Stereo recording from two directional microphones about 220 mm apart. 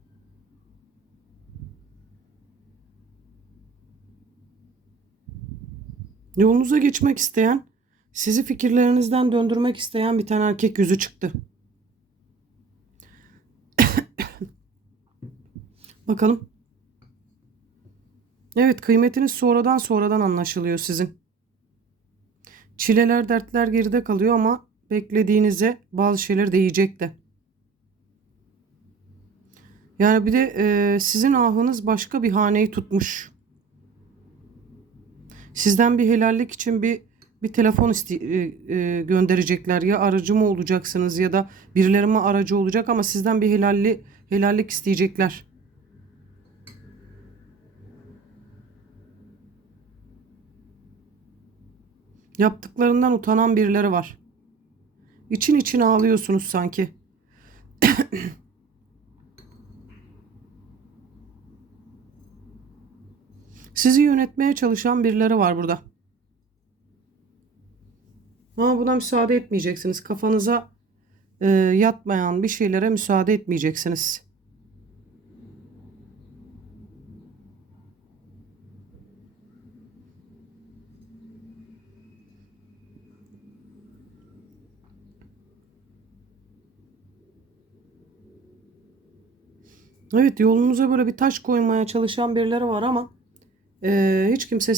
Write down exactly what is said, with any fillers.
Yolunuza geçmek isteyen, sizi fikirlerinizden döndürmek isteyen bir tane erkek yüzü çıktı. Bakalım. Evet, kıymetiniz sonradan sonradan anlaşılıyor sizin. Çileler, dertler geride kalıyor ama beklediğinize bazı şeyler değecek de. Yani bir de e, sizin ahınız başka bir haneyi tutmuş. Sizden bir helallik için bir bir telefon iste, e, e, gönderecekler. Ya aracı mı olacaksınız ya da birileri mi aracı olacak ama sizden bir helalli, helallik isteyecekler. Yaptıklarından utanan birileri var. İçin için ağlıyorsunuz sanki. Sizi yönetmeye çalışan birileri var burada. Ama buna müsaade etmeyeceksiniz. Kafanıza e, yatmayan bir şeylere müsaade etmeyeceksiniz. Evet, yolunuza böyle bir taş koymaya çalışan birileri var ama e, hiç kimse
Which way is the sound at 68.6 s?
40° right (ahead or behind).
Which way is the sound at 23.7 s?
40° right (ahead or behind).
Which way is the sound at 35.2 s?
35° right (ahead or behind).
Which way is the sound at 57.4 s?
40° right (ahead or behind).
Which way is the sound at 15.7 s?
30° right (ahead or behind).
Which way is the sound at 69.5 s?
40° right (ahead or behind).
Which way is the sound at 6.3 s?
35° right (ahead or behind).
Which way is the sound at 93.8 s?
40° right (ahead or behind).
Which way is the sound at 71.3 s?
35° right (ahead or behind).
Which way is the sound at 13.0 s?
35° right (ahead or behind).